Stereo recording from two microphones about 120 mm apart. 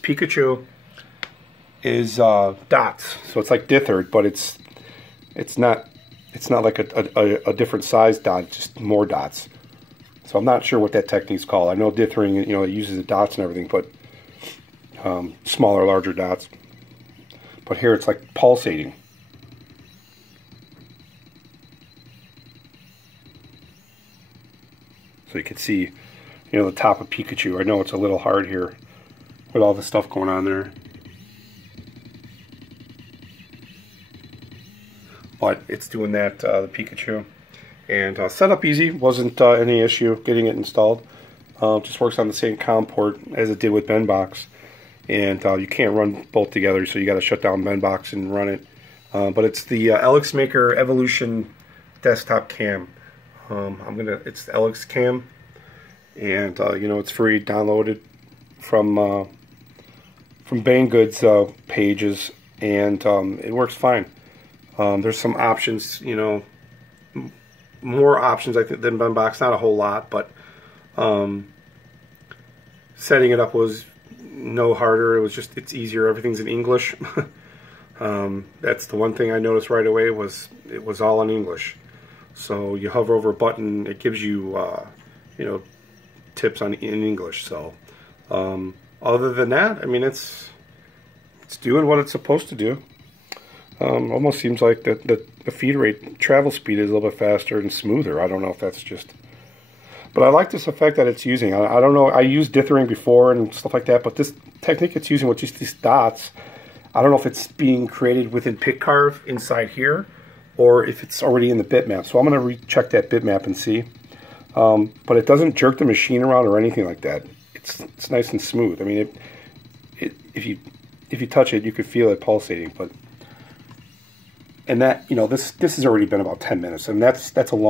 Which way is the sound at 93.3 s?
20° right (ahead or behind).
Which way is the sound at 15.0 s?
10° right (ahead or behind).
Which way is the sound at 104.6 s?
25° right (ahead or behind).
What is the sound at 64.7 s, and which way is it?
Speech, 25° right (ahead or behind).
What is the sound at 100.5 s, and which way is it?
Speech, 30° right (ahead or behind).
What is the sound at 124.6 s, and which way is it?
Speech, 10° right (ahead or behind).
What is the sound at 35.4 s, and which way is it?
Speech, 20° right (ahead or behind).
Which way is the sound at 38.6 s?
40° right (ahead or behind).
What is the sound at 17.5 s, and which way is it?
Speech, 30° right (ahead or behind).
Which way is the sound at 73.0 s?
20° right (ahead or behind).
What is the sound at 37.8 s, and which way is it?
Speech, 15° right (ahead or behind).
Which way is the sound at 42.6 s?
15° right (ahead or behind).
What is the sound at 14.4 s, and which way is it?
Dog, 25° right (ahead or behind).